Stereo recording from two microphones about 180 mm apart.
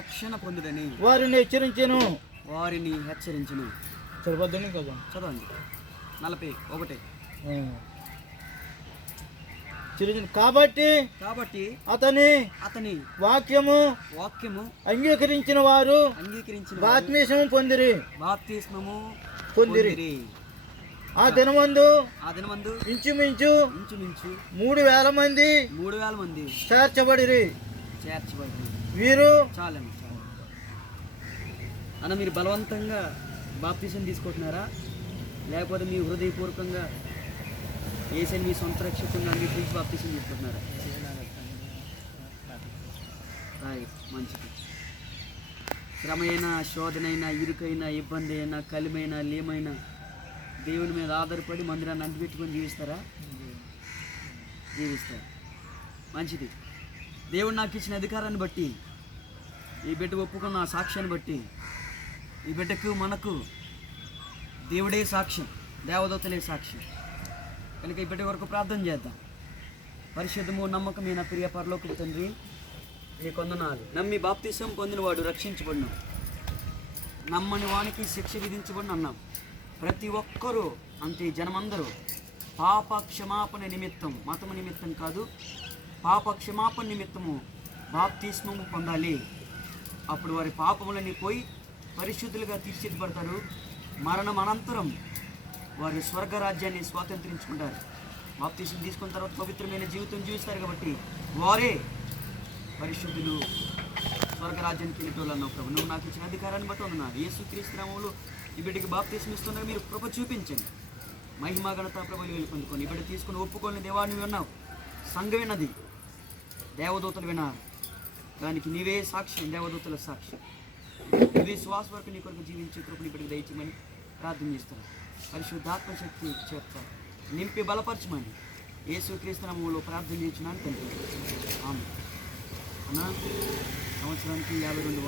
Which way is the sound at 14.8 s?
50° right (ahead or behind).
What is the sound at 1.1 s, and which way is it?
A man's voice, 50° right (ahead or behind).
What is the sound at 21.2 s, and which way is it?
A man's voice, 50° right (ahead or behind).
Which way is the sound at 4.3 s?
45° right (ahead or behind).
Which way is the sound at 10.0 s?
45° right (ahead or behind).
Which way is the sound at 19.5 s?
55° right (ahead or behind).